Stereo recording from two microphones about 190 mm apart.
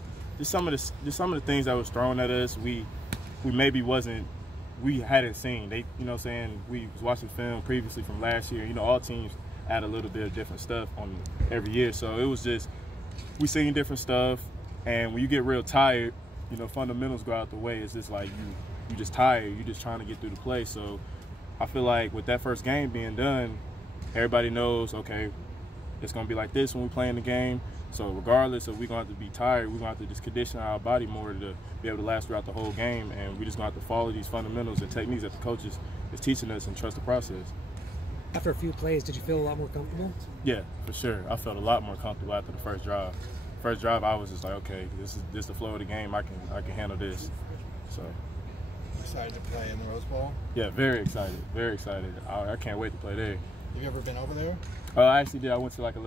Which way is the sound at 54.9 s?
5° left (ahead or behind).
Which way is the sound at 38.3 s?
55° left (ahead or behind).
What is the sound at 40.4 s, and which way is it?
Speech, 10° left (ahead or behind).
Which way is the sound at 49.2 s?
40° left (ahead or behind).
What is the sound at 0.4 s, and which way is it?
Speech, 5° left (ahead or behind).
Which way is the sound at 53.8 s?
35° left (ahead or behind).